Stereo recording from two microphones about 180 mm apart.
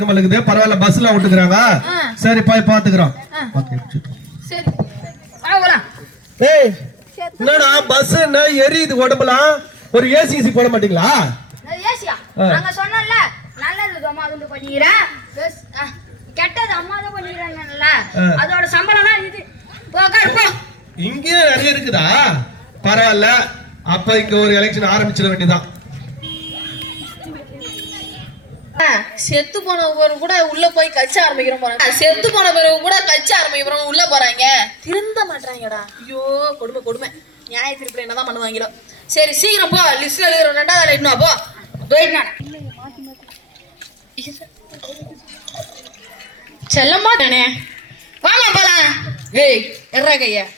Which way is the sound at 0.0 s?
65° right (ahead or behind).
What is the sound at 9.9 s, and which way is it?
A man's voice, 25° left (ahead or behind).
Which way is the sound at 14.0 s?
50° left (ahead or behind).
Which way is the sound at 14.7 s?
55° left (ahead or behind).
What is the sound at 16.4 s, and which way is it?
A woman's voice, 80° left.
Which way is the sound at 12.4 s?
35° left (ahead or behind).